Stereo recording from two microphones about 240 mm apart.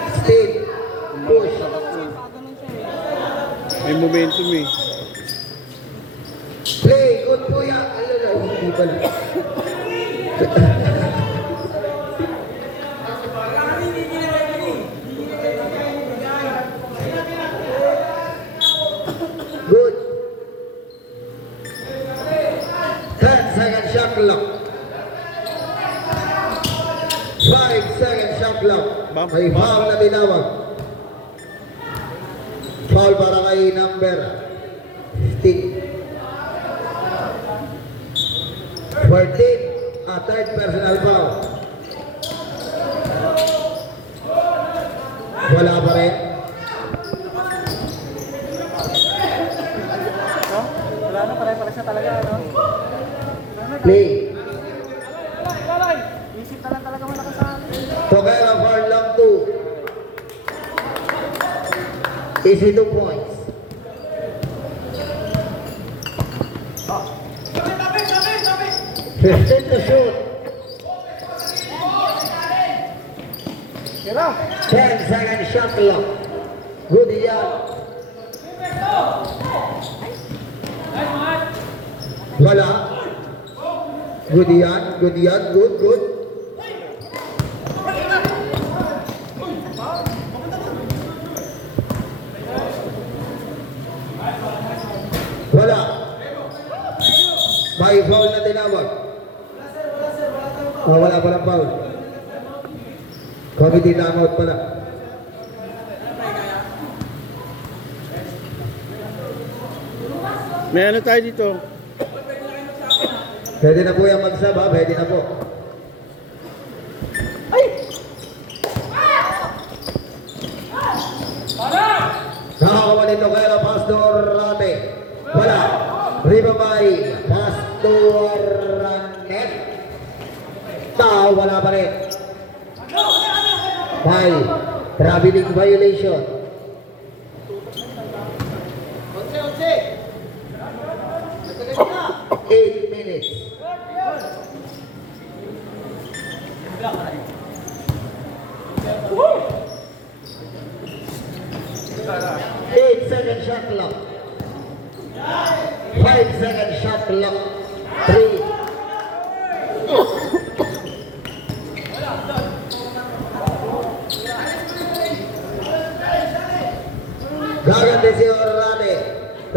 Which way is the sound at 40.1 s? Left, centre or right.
Left.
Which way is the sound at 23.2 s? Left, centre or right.
Left.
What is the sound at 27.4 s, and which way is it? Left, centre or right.
A man's voice, left.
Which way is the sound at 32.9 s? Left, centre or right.
Left.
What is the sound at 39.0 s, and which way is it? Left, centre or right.
Basketball bounce, left.